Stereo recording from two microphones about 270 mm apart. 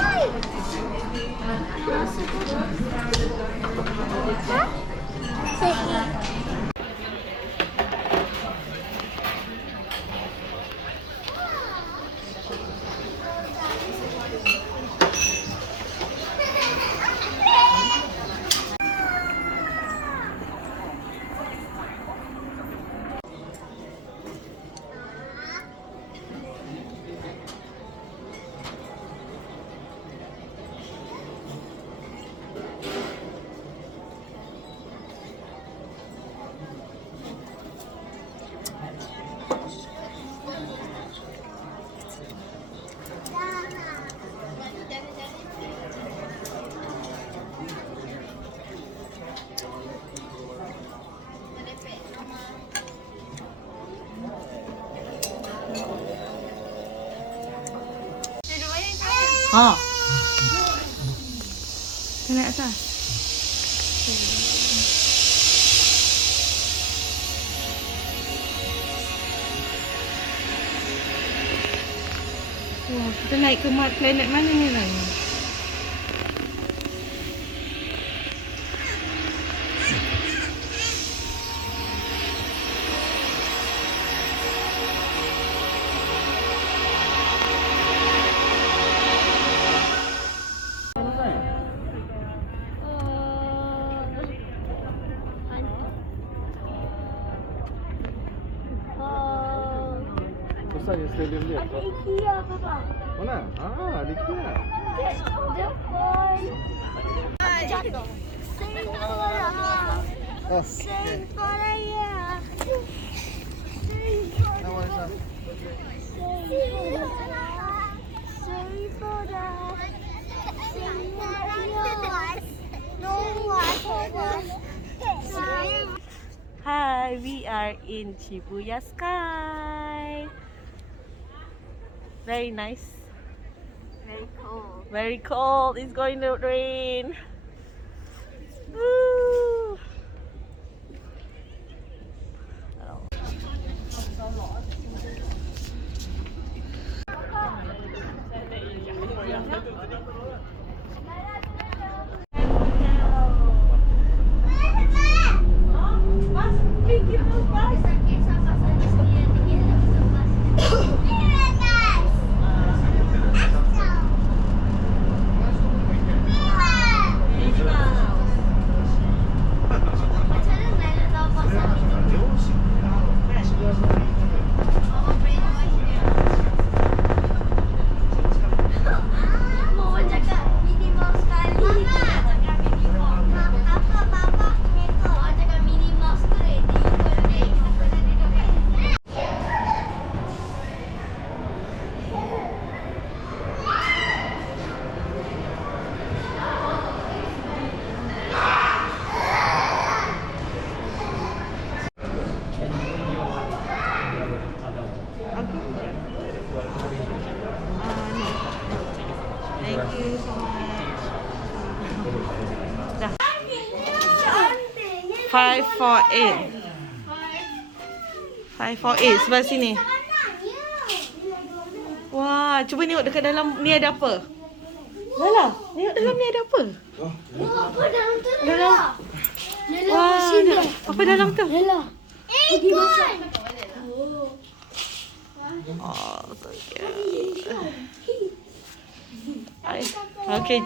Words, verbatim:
Oh. Kena atas. Wah, kita naik ke planet mana ni lah? Besar stadium dia. Ada IKEA papa. Mana? Ah, ada IKEA. Jepun. Jatuh. Sing Korea. Sing Korea. Sing Korea. Nama Isa. Sing Korea. Sing Korea. Sing Korea. No one. Hi, we are in Shibuya Sky. Very nice. Very cold. Very cold. It's going to rain. Woo. Five four eight. Five four eight sebelah sini. Wah, cuba tengok dekat dalam ni ada apa? Lala, tengok dalam ni ada apa? Oh, apa dalam tu? Dalam. Wah, ada apa dalam tu? Lala. Ikan. Oh, so cute. Okay.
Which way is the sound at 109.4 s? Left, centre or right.
Centre.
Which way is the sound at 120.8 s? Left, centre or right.
Left.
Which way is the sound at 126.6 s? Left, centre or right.
Centre.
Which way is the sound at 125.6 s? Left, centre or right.
Centre.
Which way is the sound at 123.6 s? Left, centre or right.
Centre.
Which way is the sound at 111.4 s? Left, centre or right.
Centre.